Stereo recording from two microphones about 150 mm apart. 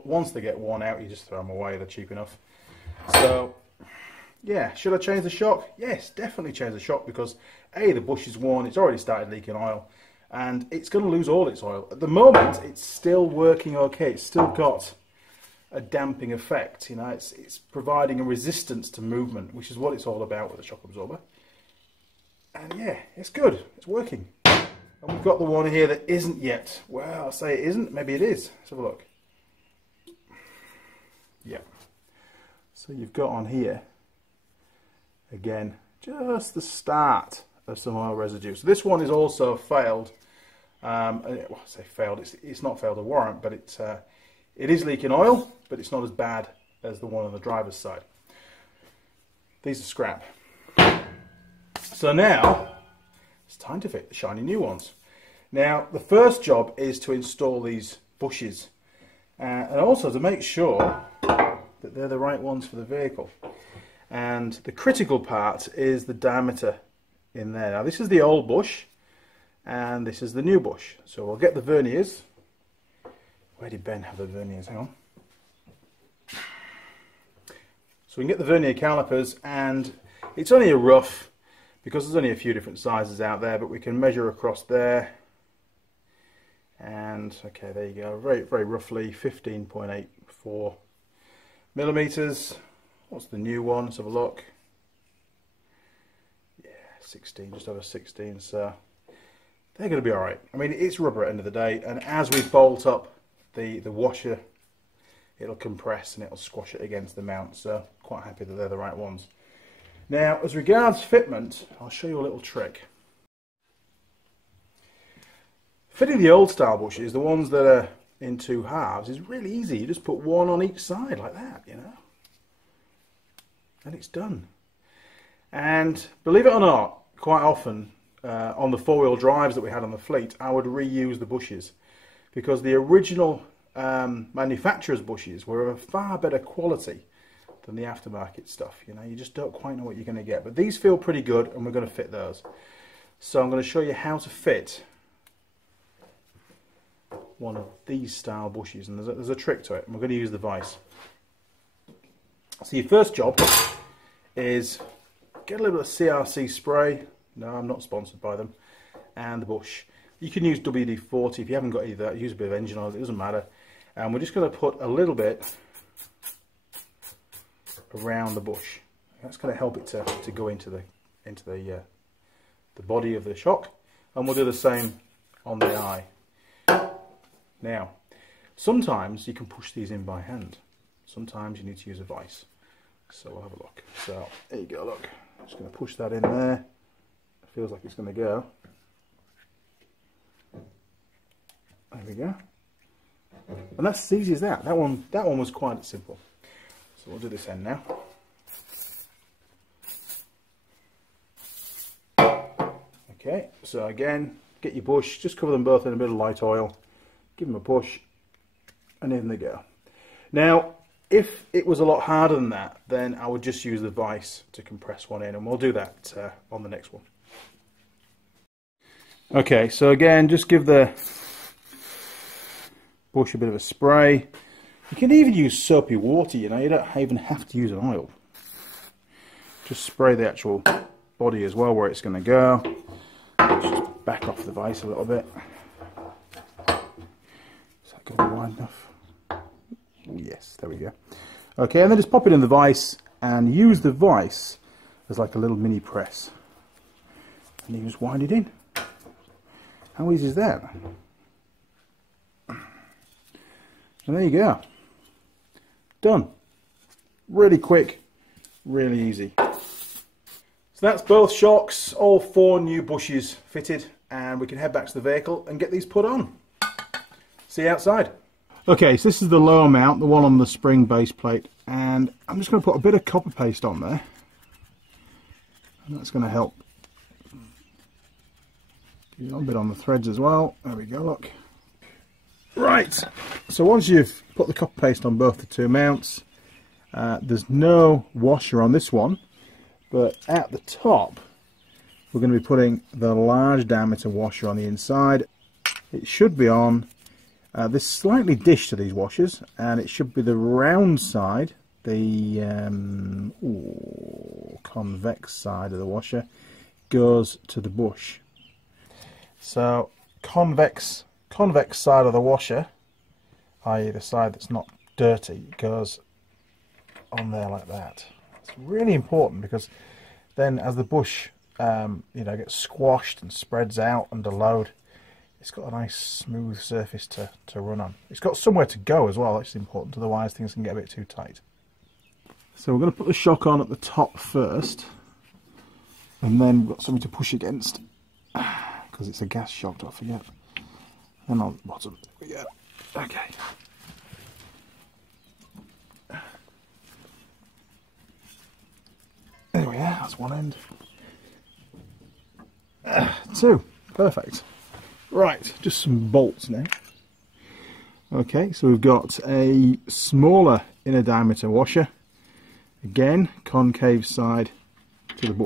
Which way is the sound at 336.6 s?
15° right (ahead or behind).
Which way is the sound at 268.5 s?
35° right (ahead or behind).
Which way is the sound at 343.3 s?
30° right (ahead or behind).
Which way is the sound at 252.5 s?
15° right (ahead or behind).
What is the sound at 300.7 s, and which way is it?
Speech, 20° left (ahead or behind).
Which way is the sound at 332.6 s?
15° right (ahead or behind).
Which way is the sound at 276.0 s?
25° right (ahead or behind).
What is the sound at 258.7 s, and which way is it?
Speech, 55° right (ahead or behind).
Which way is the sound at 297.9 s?
15° left (ahead or behind).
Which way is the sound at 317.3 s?
Centre (ahead or behind).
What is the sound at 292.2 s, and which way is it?
Speech, 20° left (ahead or behind).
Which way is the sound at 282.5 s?
15° left (ahead or behind).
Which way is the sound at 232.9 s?
30° right (ahead or behind).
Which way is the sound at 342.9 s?
15° right (ahead or behind).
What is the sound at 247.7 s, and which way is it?
Speech, 15° right (ahead or behind).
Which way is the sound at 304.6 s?
15° left (ahead or behind).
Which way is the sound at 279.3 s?
25° right (ahead or behind).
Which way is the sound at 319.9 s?
10° left (ahead or behind).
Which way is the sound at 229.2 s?
Centre (ahead or behind).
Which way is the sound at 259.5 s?
30° right (ahead or behind).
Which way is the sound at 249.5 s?
20° right (ahead or behind).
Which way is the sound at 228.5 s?
20° right (ahead or behind).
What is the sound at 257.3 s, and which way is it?
Speech, 20° right (ahead or behind).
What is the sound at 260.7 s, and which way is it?
Speech, 5° left (ahead or behind).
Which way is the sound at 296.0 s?
30° left (ahead or behind).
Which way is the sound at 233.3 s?
10° right (ahead or behind).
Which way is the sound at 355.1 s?
10° right (ahead or behind).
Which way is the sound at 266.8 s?
10° left (ahead or behind).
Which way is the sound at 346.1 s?
15° right (ahead or behind).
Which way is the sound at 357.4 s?
15° right (ahead or behind).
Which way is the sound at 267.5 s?
Centre (ahead or behind).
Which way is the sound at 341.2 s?
20° right (ahead or behind).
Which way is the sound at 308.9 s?
5° left (ahead or behind).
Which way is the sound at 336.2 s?
25° right (ahead or behind).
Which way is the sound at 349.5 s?
40° right (ahead or behind).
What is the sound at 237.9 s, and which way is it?
Music, 30° right (ahead or behind).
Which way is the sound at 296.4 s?
15° left (ahead or behind).